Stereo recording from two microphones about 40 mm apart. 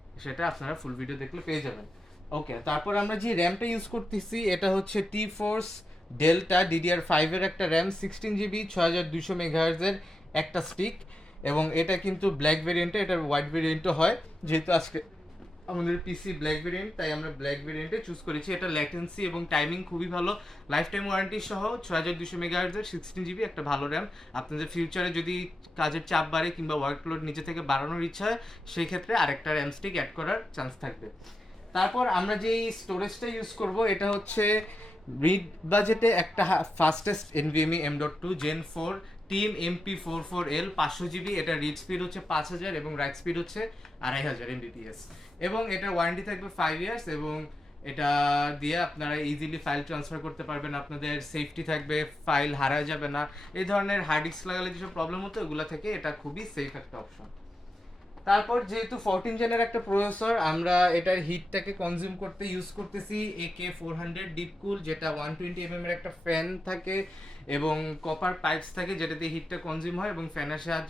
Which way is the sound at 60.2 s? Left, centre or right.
Centre.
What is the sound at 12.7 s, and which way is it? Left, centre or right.
Speech, centre.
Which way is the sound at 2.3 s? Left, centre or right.
Centre.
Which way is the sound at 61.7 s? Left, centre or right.
Right.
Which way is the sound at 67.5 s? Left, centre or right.
Left.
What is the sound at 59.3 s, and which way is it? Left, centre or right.
Speech, left.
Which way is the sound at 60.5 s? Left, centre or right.
Centre.